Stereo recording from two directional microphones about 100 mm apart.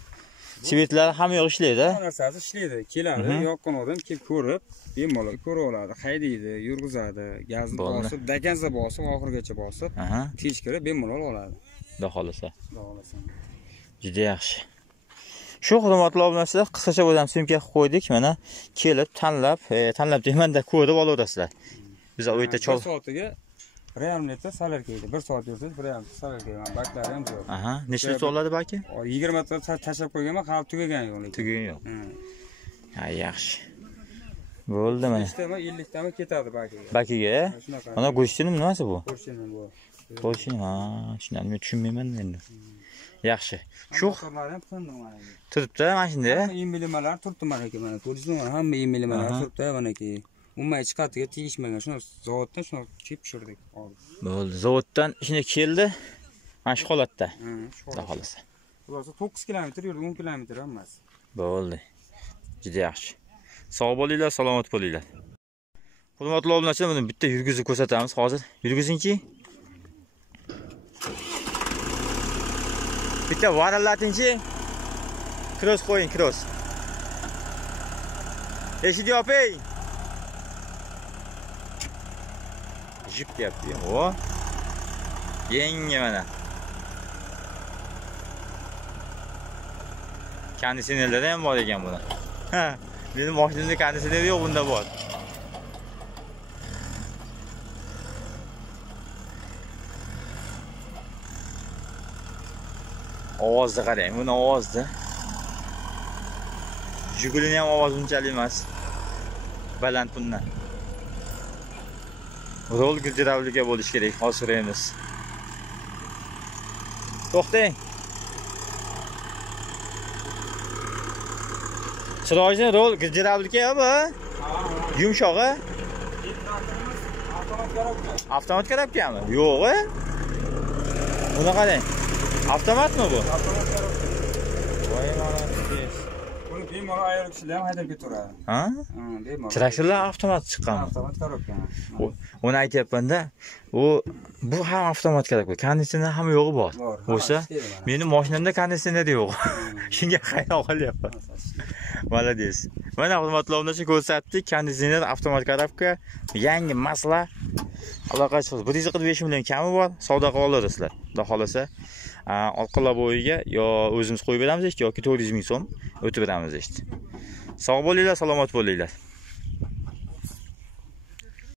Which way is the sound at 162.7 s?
50° left (ahead or behind).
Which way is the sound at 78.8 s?
30° left (ahead or behind).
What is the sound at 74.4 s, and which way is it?
Vehicle, centre (ahead or behind).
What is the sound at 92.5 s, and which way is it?
Speech, 15° left (ahead or behind).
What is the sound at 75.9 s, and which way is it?
Speech, 35° left (ahead or behind).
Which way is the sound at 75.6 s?
50° left (ahead or behind).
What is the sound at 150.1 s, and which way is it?
Speech, 30° left (ahead or behind).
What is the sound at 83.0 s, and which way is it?
Vehicle, 25° left (ahead or behind).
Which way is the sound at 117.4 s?
40° left (ahead or behind).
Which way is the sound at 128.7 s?
25° left (ahead or behind).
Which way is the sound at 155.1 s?
35° left (ahead or behind).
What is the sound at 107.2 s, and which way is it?
Speech, 25° left (ahead or behind).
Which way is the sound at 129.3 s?
40° left (ahead or behind).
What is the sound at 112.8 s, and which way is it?
Speech, 25° left (ahead or behind).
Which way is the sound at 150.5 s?
50° left (ahead or behind).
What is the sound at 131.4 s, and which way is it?
Speech, 45° left (ahead or behind).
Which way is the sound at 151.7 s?
25° left (ahead or behind).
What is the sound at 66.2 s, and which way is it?
Speech, 15° left (ahead or behind).